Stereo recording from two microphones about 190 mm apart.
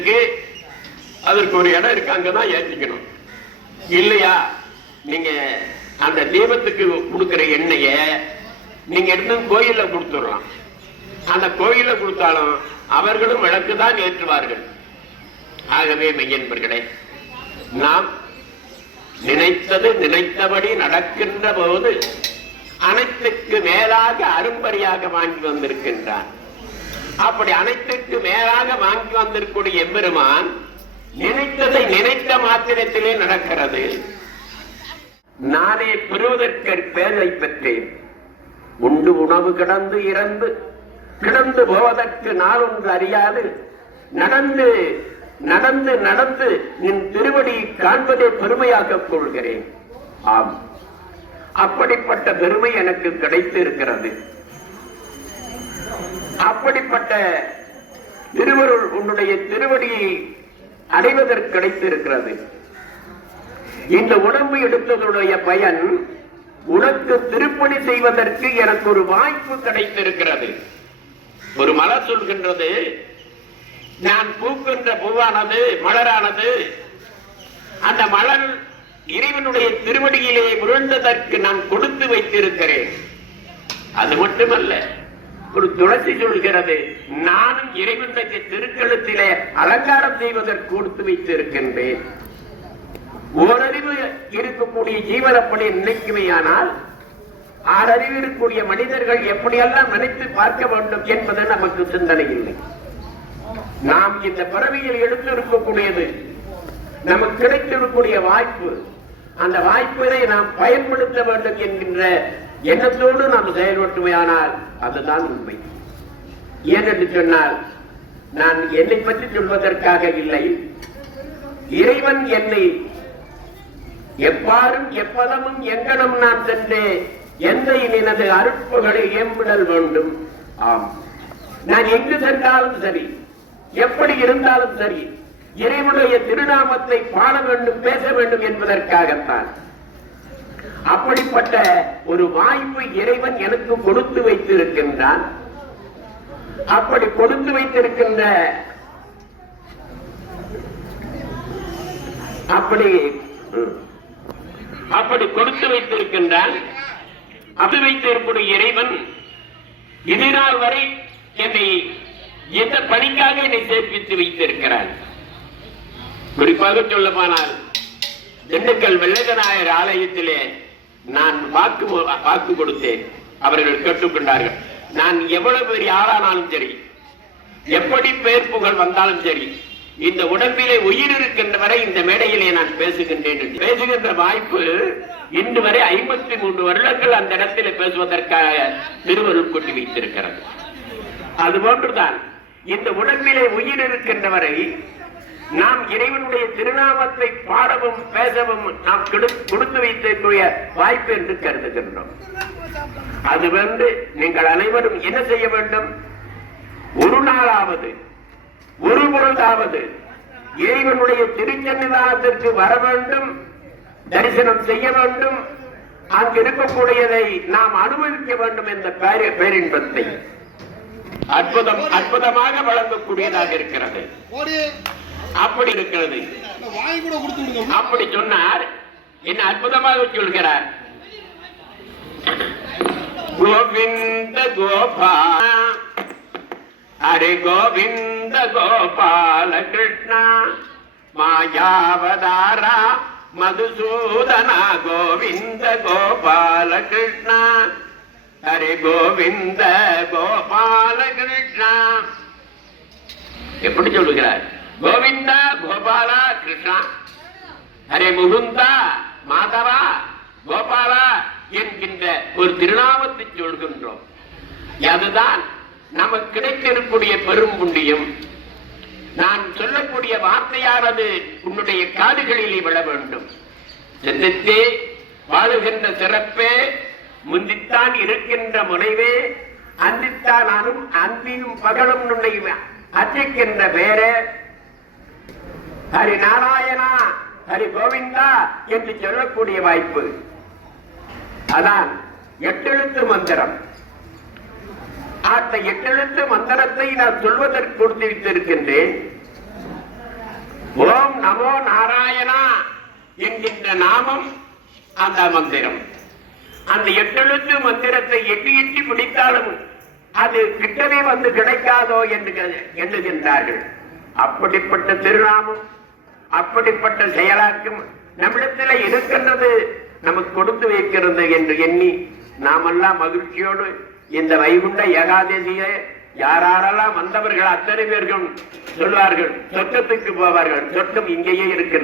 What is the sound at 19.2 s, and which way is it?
A man's voice, 45° left (ahead or behind).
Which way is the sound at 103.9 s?
50° left (ahead or behind).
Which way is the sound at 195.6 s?
55° left (ahead or behind).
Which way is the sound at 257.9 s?
40° left (ahead or behind).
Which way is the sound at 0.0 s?
45° left (ahead or behind).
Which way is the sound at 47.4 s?
55° left (ahead or behind).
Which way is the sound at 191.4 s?
55° left (ahead or behind).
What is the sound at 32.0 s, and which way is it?
A man's voice, 50° left (ahead or behind).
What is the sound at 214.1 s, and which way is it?
A man's voice, 50° left (ahead or behind).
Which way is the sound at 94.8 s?
50° left (ahead or behind).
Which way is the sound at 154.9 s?
55° left (ahead or behind).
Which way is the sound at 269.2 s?
40° left (ahead or behind).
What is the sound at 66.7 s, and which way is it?
A man's voice, 55° left (ahead or behind).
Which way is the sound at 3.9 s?
45° left (ahead or behind).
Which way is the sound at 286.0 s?
50° left (ahead or behind).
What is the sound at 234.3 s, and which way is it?
Music, 45° left (ahead or behind).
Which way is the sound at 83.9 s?
45° left (ahead or behind).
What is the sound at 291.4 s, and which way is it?
A man's voice, 50° left (ahead or behind).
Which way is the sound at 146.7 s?
60° left (ahead or behind).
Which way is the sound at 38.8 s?
55° left (ahead or behind).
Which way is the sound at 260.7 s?
45° left (ahead or behind).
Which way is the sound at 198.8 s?
55° left (ahead or behind).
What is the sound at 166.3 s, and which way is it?
A man's voice, 45° left (ahead or behind).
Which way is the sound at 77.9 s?
50° left (ahead or behind).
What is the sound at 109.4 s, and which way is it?
A man's voice, 60° left (ahead or behind).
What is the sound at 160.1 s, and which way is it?
A man's voice, 50° left (ahead or behind).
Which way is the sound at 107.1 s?
55° left (ahead or behind).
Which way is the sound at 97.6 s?
55° left (ahead or behind).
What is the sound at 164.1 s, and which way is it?
A man's voice, 50° left (ahead or behind).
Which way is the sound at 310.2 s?
45° left (ahead or behind).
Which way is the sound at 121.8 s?
60° left (ahead or behind).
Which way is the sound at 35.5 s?
55° left (ahead or behind).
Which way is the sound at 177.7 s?
50° left (ahead or behind).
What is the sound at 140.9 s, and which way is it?
A man's voice, 60° left (ahead or behind).